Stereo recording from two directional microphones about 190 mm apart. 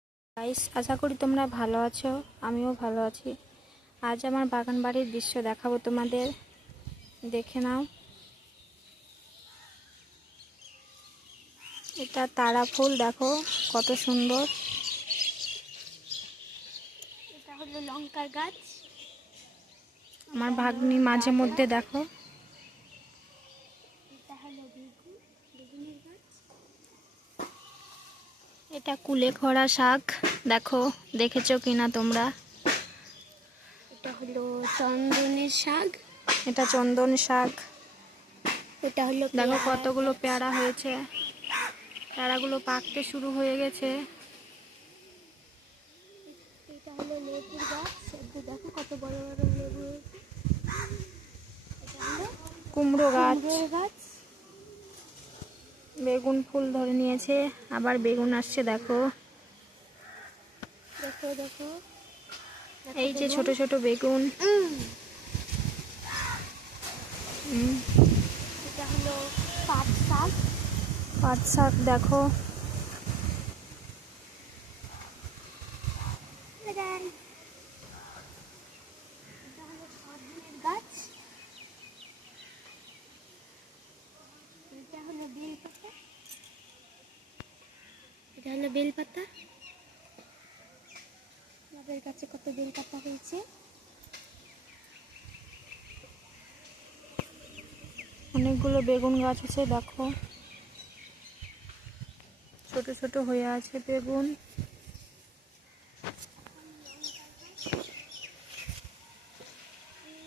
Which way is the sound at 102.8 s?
10° right (ahead or behind).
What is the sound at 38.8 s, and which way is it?
Speech, 40° right (ahead or behind).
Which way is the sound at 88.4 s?
65° right (ahead or behind).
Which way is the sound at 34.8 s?
60° right (ahead or behind).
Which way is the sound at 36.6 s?
Centre (ahead or behind).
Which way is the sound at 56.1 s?
5° right (ahead or behind).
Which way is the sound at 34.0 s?
50° right (ahead or behind).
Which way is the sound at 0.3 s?
Centre (ahead or behind).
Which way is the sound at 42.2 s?
Centre (ahead or behind).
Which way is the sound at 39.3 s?
5° right (ahead or behind).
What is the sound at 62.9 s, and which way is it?
Speech, 5° right (ahead or behind).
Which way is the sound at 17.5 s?
10° left (ahead or behind).